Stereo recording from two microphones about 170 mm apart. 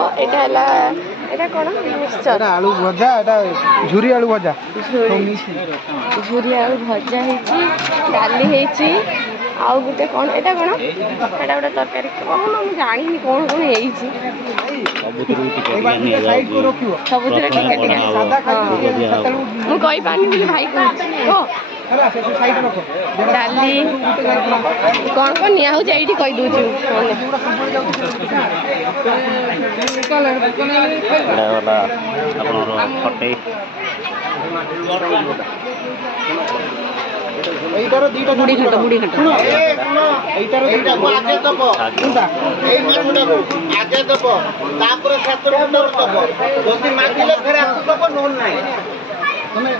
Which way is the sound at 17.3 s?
15° right (ahead or behind).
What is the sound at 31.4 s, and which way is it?
Speech, 20° right (ahead or behind).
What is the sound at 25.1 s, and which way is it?
Speech, 20° right (ahead or behind).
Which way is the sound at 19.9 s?
15° left (ahead or behind).